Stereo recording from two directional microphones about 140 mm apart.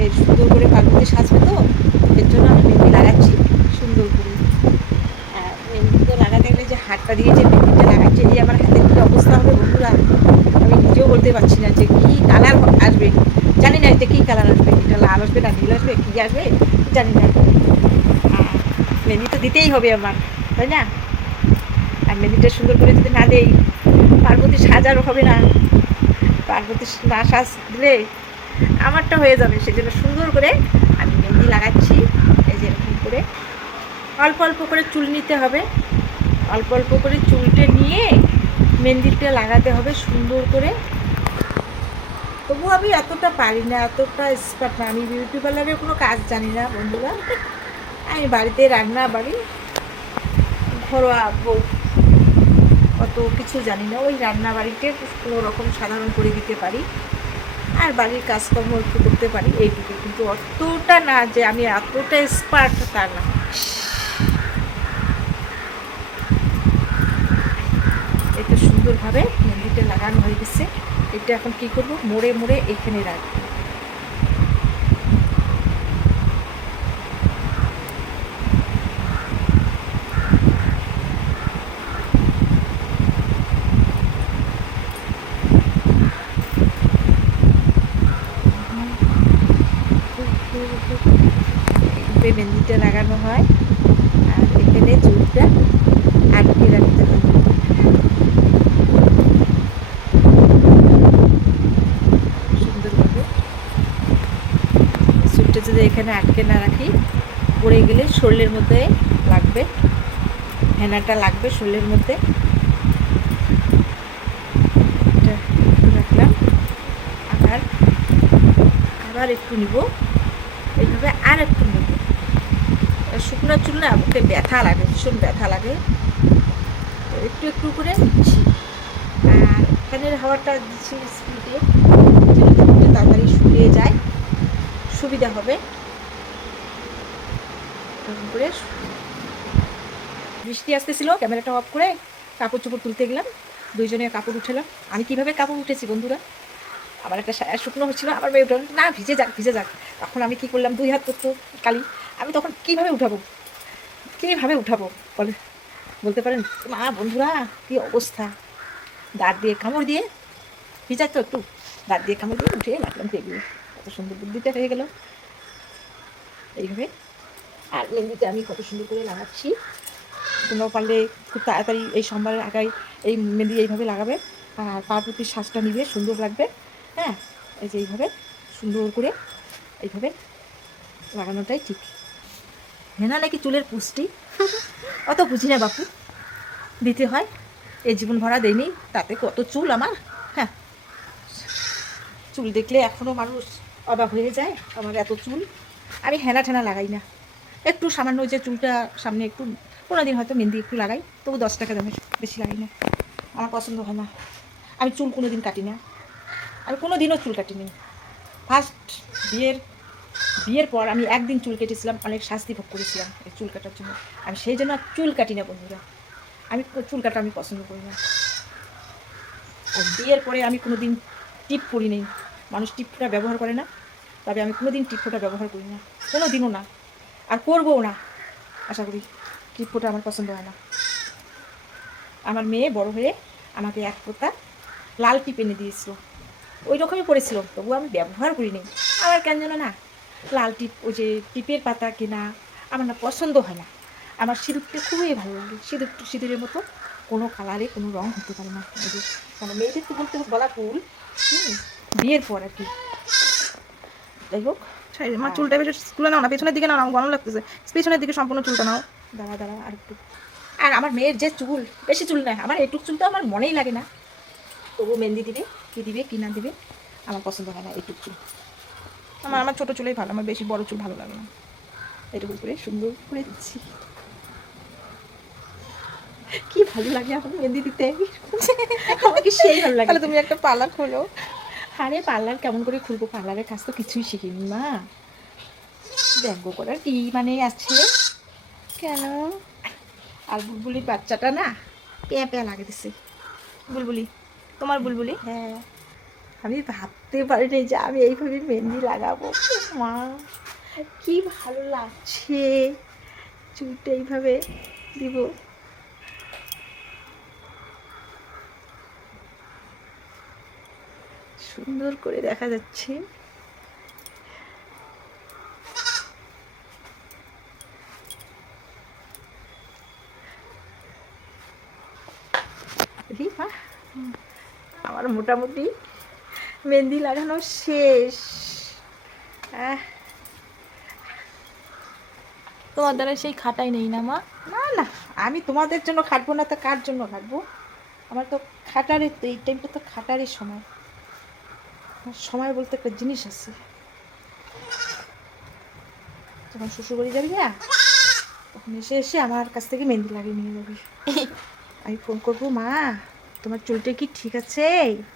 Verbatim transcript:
সুন্দর করে পাখিতে সাজবে তো, এর জন্য আমি মেহেন্দি লাগাচ্ছি সুন্দর করে। মেহেন্দি তো লাগাতে গেলে যে হাতটা দিয়ে যে মেহেন্দিটা লাগাচ্ছি, এই আমার হাতের কী অবস্থা হবে বন্ধুরা, আমি নিজেও বলতে পারছি না যে কী কালার আসবে, জানি না যে কী কালার আসবে, এটা লাল আসবে না নীল আসবে কী আসবে জানি না। মেহেন্দি তো দিতেই হবে আমার, তাই না? আর মেহেন্দিটা সুন্দর করে যদি না দেই পার্বতী সাজানো হবে না, পার্বতী না সাজ দিলে আমারটা হয়ে যাবে। সেজন্য সুন্দর করে আমি মেহেন্দি লাগাচ্ছি। এই যে এরকম করে অল্প অল্প করে চুল নিতে হবে, অল্প অল্প করে চুলটা নিয়ে মেহেন্দিটা লাগাতে হবে সুন্দর করে। তবু আমি এতটা পারি না, এতটা এক্সপার্ট না, আমি বিউটি পার্লারের কোনো কাজ জানি না বন্ধুরা। আমি বাড়িতে রান্না বাড়ি ঘরোয়া বউ, অত কিছু জানি না। ওই রান্না বাড়িতে কোনো রকম সাধারণ করে দিতে পারি, আর বাড়ির কাজকর্ম একটু করতে পারি, এইটুকু। কিন্তু অতটা না যে আমি এতটা এক্সপার্ট তা না। এটা সুন্দরভাবে মেহেন্দিটা লাগানো হয়ে গেছে। এটা এখন কি করব, মোড়ে মোড়ে এখানে রাখবো। মেহেন্দিটা লাগানো হয় আর এখানে চুলটা আটকে রাখতে হবে। সুন্দরভাবে চুলটা যদি এখানে আটকে না রাখি পড়ে গেলে শরীরের মধ্যে লাগবে, হেনাটা লাগবে শরীরের মধ্যে। রাখলাম, আবার আবার একটু নিব এইভাবে, আর একটু নেব। শুকনো চুল না আমাকে ব্যথা লাগে, ভীষণ ব্যথা লাগে, একটু একটু করে নিচ্ছি। আর ফ্যানের হাওয়াটা দিচ্ছি স্পিডে, যেটা তাড়াতাড়ি শুকিয়ে যায়, সুবিধা হবে। করে বৃষ্টি আসতেছিল, ক্যামেরাটা অফ করে কাপড় চোপড় তুলতে গেলাম, দুইজনে কাপড় উঠেলাম। আমি কীভাবে কাপড় উঠেছি বন্ধুরা, আমার একটা শুকনো হচ্ছিল, আমার মেয়ে উঠানো না ভিজে যাক ভিজে যাক। তখন আমি কী করলাম, দুই হাত করতো কালি, আমি তখন কীভাবে উঠাবো কীভাবে উঠাবো বলে বলতে পারেন মা বন্ধুরা, কী অবস্থা। দাঁত দিয়ে কামড় দিয়ে ভিজাই তো একটু, দাঁত দিয়ে কামড় দিয়ে উঠে রাখলাম টেবিলে। কত সুন্দর বুদ্ধিটা হয়ে গেল এইভাবে। আর মেহেন্দিটা আমি কত সুন্দর করে লাগাচ্ছি, কোনো পারলে খুব তাড়াতাড়ি এই সোমবারের আগায় এই মেহেন্দি এইভাবে লাগাবে, আর পার্বতীর সাজটা নিবে, সুন্দর লাগবে। হ্যাঁ, এই যে এইভাবে সুন্দর করে এইভাবে লাগানোটাই ঠিক। হেনা নাকি চুলের পুষ্টি, অত বুঝি না বাপু, দিতে হয়, এই জীবন ভরা দেয়নি, তাতে কত চুল আমার। হ্যাঁ, চুল দেখলে এখনও মানুষ অবাক হয়ে যায়, আমার এত চুল। আমি হেনা ঠেনা লাগাই না। একটু সামান্য যে চুলটা সামনে একটু কোনো দিন হয়তো মেহেন্দি একটু লাগাই, তবু দশ টাকা দামের, বেশি লাগাই না, আমার পছন্দ হয় না। আমি চুল কোনো দিন কাটি না, আমি কোনো দিনও চুল কাটিনি। ফার্স্ট বিয়ের বিয়ের পর আমি একদিন চুল কেটেছিলাম, অনেক শাস্তি ভোগ করেছিলাম এই চুল কাটার জন্য। আমি সেই জন্য চুল কাটি না বন্ধুরা, আমি চুল কাটা আমি পছন্দ করি না। আর বিয়ের পরে আমি কোনো দিন টিপ করি নি, মানুষ টিপটা ব্যবহার করে না, তবে আমি কোনো দিন টিপটা ব্যবহার করি না, কোনো দিনও না, আর করবও না আশা করি। টিপটা আমার পছন্দ হয় না। আমার মেয়ে বড় হয়ে আমাকে এক পোতা লাল টিপ এনে দিয়েছিল, ওই রকমই পড়েছিল, তবু আমি ব্যবহার করিনি। আমার কেন যেন না লাল টিপ, ওই যে টিপের পাতা কেনা আমার না পছন্দ হয় না। আমার সিঁদুরটা খুবই ভালো লাগে, সিঁদুর সিঁদুরের মতো কোনো কালারে কোনো রঙ হতে পারে না। এই যে মানে মেয়েদের তো বলতে বলা ফুল বিয়ের পর আর কি। যাই হোক, আমার চুলটা বেশ তুলে নাও না, পেছনের দিকে নাও, আমার গরম লাগতেছে, পেছনের দিকে সম্পূর্ণ চুলটা নাও। দাঁড়া দাঁড়া আর একটু। আর আমার মেয়ের যে চুল, বেশি চুল নয়, আমার এইটুক চুল তো আমার মনেই লাগে না, তবু মেহেন্দি দিবে কী দিবে কি না দিবে আমার পছন্দ হয় না এইটুক চুল। আমার আমার ছোটো চুলেই ভালো, আমার বেশি বড় চুল ভালো লাগে না। এটুকু করে সুন্দর করে দিচ্ছি, কি ভালো লাগে এখন মেহেন্দি দিতে, আমাকে সেই ভালো লাগে। তুমি একটা পার্লার খোলো। আরে পার্লার কেমন করে খুলবো, পার্লারের কাজ তো কিছুই শিখিনি মা। ব্যঙ্গ করার কি মানে আছে কেন? আর বুলবুলির বাচ্চাটা না পেয়া পেয়া লাগে দিছে। বুলবুলি, তোমার বুলবুলি? হ্যাঁ, আমি ভাবতে পারিনি যে আমি এইভাবে মেহেন্দি লাগাবো। মা কি ভালো লাগছে, চুলটা এইভাবে দিব। সুন্দর করে দেখা যাচ্ছে। আমার মোটামুটি মেহেন্দি লাগানো শেষ। তোমার দ্বারা সেই খাটাই নেই না মা? না না, আমি তোমাদের জন্য খাটবো না তো কার জন্য খাটবো? আমার তো খাটারের, তো এই টাইমটা তো খাটারের সময়। সময় বলতে একটা জিনিস আছে, যখন শ্বশুরবাড়ি যাবি না তখন এসে এসে আমার কাছ থেকে মেহেন্দি লাগিয়ে নিয়ে যাবি। আমি ফোন করবো, মা তোমার চুলটা কি ঠিক আছে?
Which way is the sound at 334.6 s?
15° right (ahead or behind).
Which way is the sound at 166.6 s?
10° left (ahead or behind).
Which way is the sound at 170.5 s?
5° left (ahead or behind).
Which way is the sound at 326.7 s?
15° right (ahead or behind).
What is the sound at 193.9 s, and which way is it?
Speech, 55° right (ahead or behind).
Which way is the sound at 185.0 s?
10° left (ahead or behind).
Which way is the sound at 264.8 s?
30° right (ahead or behind).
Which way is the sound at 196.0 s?
10° right (ahead or behind).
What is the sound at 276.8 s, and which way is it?
A woman's voice, centre (ahead or behind).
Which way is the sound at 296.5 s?
15° right (ahead or behind).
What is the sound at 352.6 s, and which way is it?
Speech, 15° right (ahead or behind).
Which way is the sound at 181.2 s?
20° left (ahead or behind).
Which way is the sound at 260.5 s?
Centre (ahead or behind).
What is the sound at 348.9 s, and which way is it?
A woman's voice, 30° right (ahead or behind).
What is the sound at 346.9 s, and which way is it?
A woman's voice, 30° right (ahead or behind).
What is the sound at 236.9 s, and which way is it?
Speech, 5° left (ahead or behind).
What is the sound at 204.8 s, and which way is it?
Speech, 10° left (ahead or behind).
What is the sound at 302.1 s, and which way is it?
A woman's voice, 20° right (ahead or behind).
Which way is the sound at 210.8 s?
5° left (ahead or behind).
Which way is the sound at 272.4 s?
5° left (ahead or behind).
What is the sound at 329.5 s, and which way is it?
Speech, 10° right (ahead or behind).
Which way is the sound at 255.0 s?
15° right (ahead or behind).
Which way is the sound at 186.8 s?
10° left (ahead or behind).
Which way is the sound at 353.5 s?
Centre (ahead or behind).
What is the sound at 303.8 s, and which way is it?
Speech, centre (ahead or behind).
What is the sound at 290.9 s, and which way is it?
Speech, 5° right (ahead or behind).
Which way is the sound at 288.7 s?
5° right (ahead or behind).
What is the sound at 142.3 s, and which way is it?
Speech, 10° left (ahead or behind).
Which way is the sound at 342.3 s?
30° right (ahead or behind).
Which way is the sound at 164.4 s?
5° left (ahead or behind).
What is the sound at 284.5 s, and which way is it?
A woman's voice, 10° right (ahead or behind).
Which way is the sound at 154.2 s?
15° left (ahead or behind).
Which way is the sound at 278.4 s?
20° right (ahead or behind).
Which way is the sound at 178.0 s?
15° left (ahead or behind).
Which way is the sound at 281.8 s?
5° left (ahead or behind).